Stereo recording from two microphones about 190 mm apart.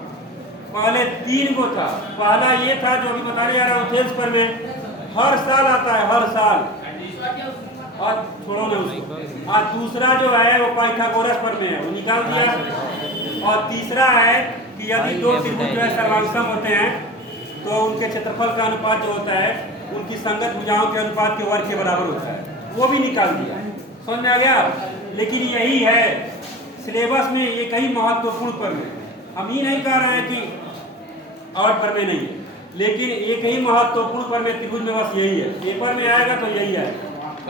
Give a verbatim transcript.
पहले तीन गो था। पहला ये था जो अभी बताने जा रहा हूँ उद्देश्य पर में हर साल आता है, हर साल, और छोड़ो ना उसको। और दूसरा जो है वो पाइथागोरस पर में है, वो निकाल दिया। और तीसरा है कि यदि दो त्रिभुज जो है सर्वांगसम होते हैं तो उनके क्षेत्रफल का अनुपात जो होता है उनकी संगत भुजाओं के अनुपात के वर्ग के बराबर होता है, वो भी निकाल दिया। समझ में आ गया? लेकिन यही है सिलेबस में, ये कई महत्वपूर्ण पर में, हम ही नहीं कह रहे हैं कि और पर में नहीं, लेकिन एक ही महत्वपूर्ण पर में त्रिभुज में बस यही है, पेपर में आएगा तो यही है।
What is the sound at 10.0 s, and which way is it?
A man's voice, 25° left (ahead or behind).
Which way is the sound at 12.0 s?
25° left (ahead or behind).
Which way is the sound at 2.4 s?
20° left (ahead or behind).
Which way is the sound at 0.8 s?
15° left (ahead or behind).